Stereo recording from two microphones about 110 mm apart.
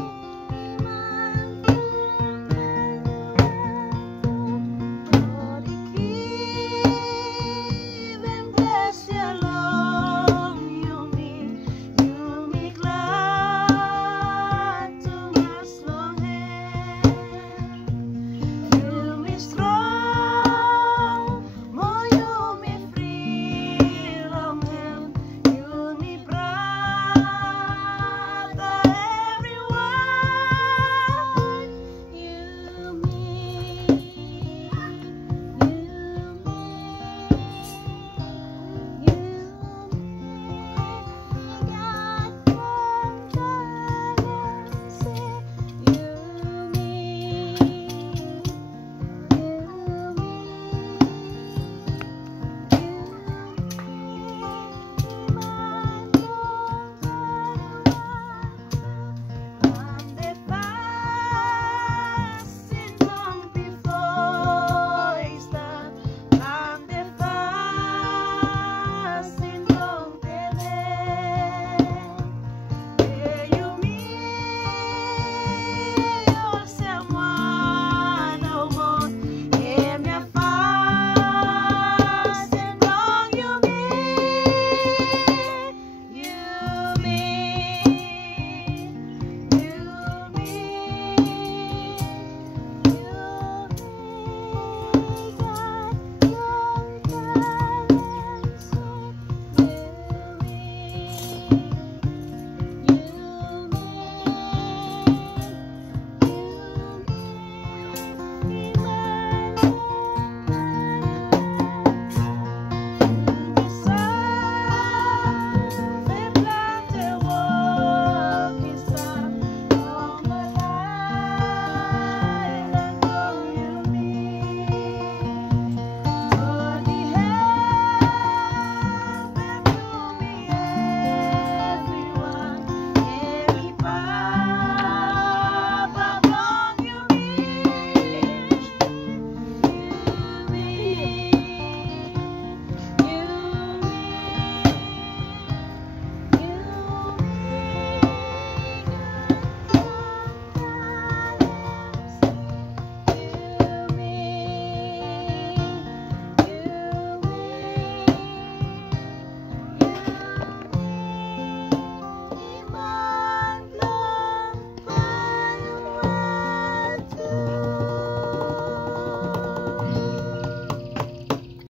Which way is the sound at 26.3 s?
15° left (ahead or behind).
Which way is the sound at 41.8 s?
30° left (ahead or behind).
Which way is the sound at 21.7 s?
15° left (ahead or behind).